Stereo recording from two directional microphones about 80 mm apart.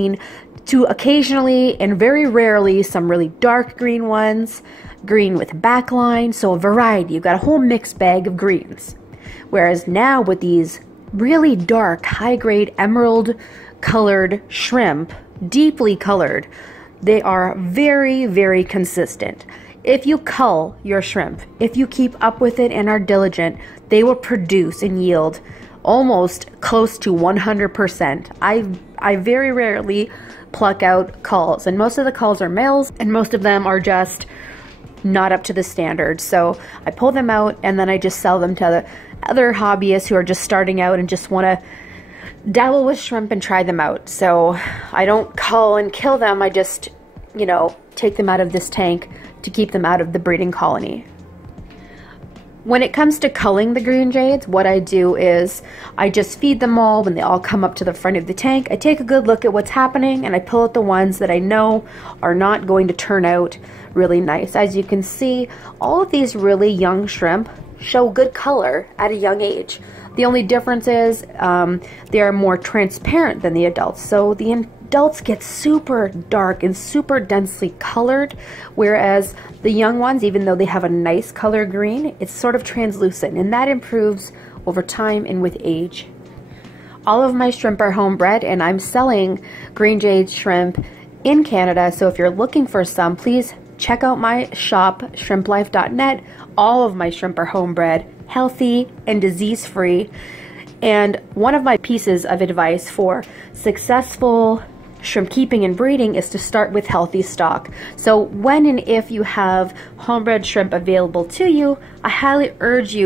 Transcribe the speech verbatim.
to occasionally and very rarely some really dark green ones, green with backline, so a variety. You've got a whole mixed bag of greens. Whereas now with these really dark, high-grade emerald colored shrimp, deeply colored, they are very, very consistent. If you cull your shrimp, if you keep up with it and are diligent, they will produce and yield almost close to one hundred percent. I, I very rarely pluck out culls, and most of the culls are males, and most of them are just not up to the standard. So I pull them out and then I just sell them to the other hobbyists who are just starting out and just want to dabble with shrimp and try them out. So I don't cull and kill them, I just, you know, take them out of this tank to keep them out of the breeding colony. When it comes to culling the green jades, what I do is I just feed them all when they all come up to the front of the tank. I take a good look at what's happening and I pull out the ones that I know are not going to turn out really nice. As you can see, all of these really young shrimp show good color at a young age. The only difference is um, they are more transparent than the adults. So the adults get super dark and super densely colored, whereas the young ones, even though they have a nice color green, it's sort of translucent, and that improves over time and with age. All of my shrimp are homebred, and I'm selling green jade shrimp in Canada, so if you're looking for some, please check out my shop, shrimp life dot net. All of my shrimp are homebred, healthy, and disease-free. And one of my pieces of advice for successful shrimp keeping and breeding is to start with healthy stock. So when and if you have homebred shrimp available to you, I highly urge you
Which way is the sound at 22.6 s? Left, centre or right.
Centre.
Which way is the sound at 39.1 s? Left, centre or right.
Centre.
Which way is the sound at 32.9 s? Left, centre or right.
Centre.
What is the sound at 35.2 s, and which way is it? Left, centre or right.
Speech, centre.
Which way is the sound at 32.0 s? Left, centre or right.
Left.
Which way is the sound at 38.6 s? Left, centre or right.
Centre.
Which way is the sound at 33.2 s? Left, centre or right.
Centre.